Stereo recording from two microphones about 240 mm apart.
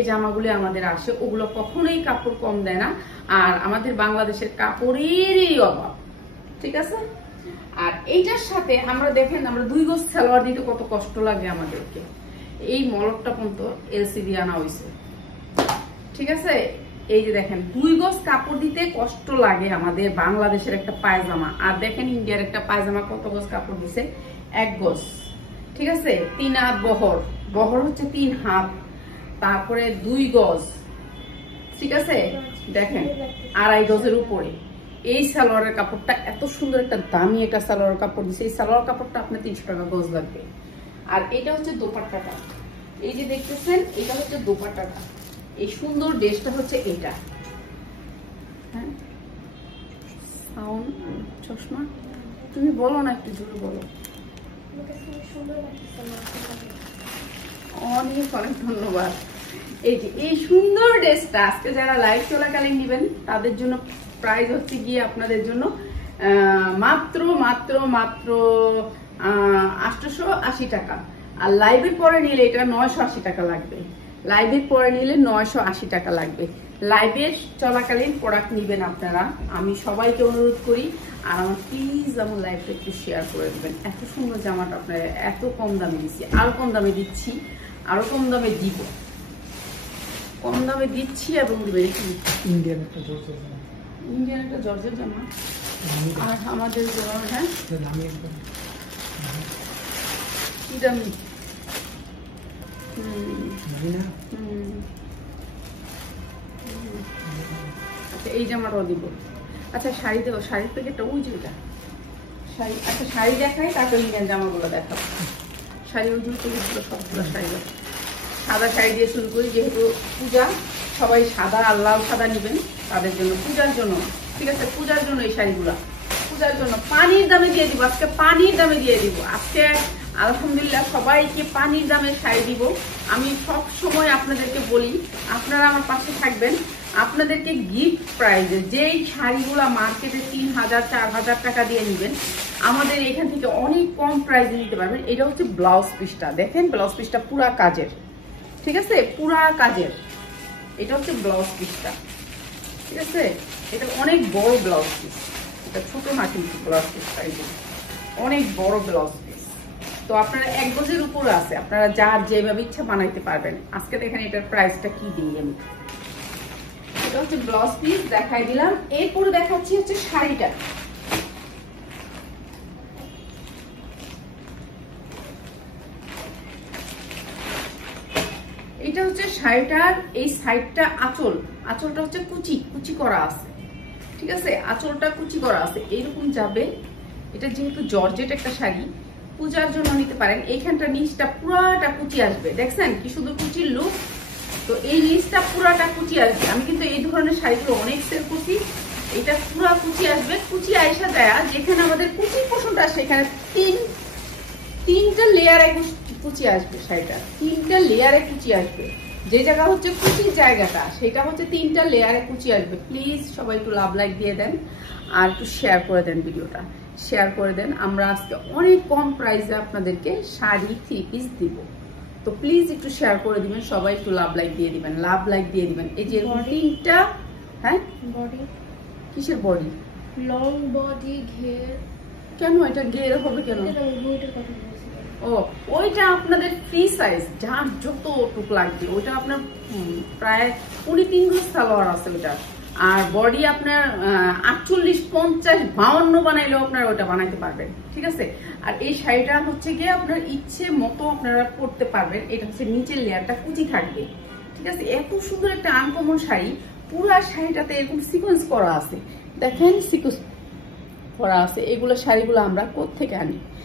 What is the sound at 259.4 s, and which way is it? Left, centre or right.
A woman's voice, centre.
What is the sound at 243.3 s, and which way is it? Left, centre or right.
A woman's voice, centre.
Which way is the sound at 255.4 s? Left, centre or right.
Centre.